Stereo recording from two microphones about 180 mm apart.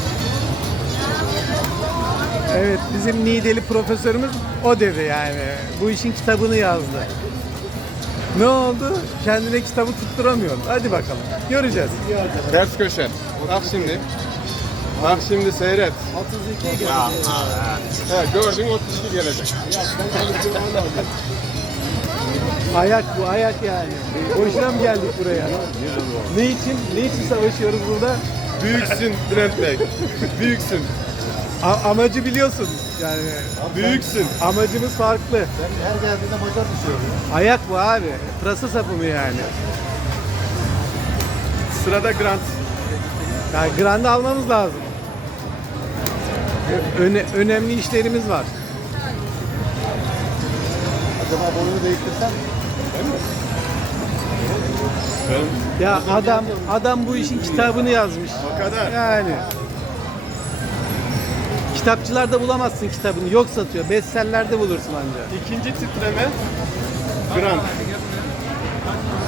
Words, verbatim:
Evet, bizim Niğdeli profesörümüz o dedi yani. Bu işin kitabını yazdı. Ne oldu? Kendine kitabı tutturamıyorsun. Hadi bakalım. Göreceğiz. Ters köşe. Bak şimdi. Bak şimdi seyret. otuz iki gelecek. Evet, gördün otuz iki gelecek. Ayak bu, ayak yani. Boşuna mı geldik buraya? Ne için? Ne için savaşıyoruz burada? Büyüksün Bülent Bey. Büyüksün. A- amacı biliyorsun yani. Büyüksün. Amacımız farklı. Ben her geldiğinde maça düşüyorum. Ayak bu abi. Pırasa sapı mı yani? Sırada Grant. Yani Grant'ı almamız lazım. Öne- önemli işlerimiz var. Acaba boyunu değiştirsen? Ben... Ya adam adam bu işin kitabını yazmış. O kadar. Yani. Kitapçılarda bulamazsın kitabını. Yok satıyor. Bestsellerde bulursun ancak. İkinci titreme Grant.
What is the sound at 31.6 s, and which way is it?
Speech, 5° left (ahead or behind).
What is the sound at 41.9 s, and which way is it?
Speech, centre (ahead or behind).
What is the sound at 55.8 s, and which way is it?
Speech, centre (ahead or behind).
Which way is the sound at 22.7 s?
5° left (ahead or behind).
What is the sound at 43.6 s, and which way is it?
Speech, 5° left (ahead or behind).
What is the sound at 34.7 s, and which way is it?
Speech, centre (ahead or behind).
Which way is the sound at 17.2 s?
25° right (ahead or behind).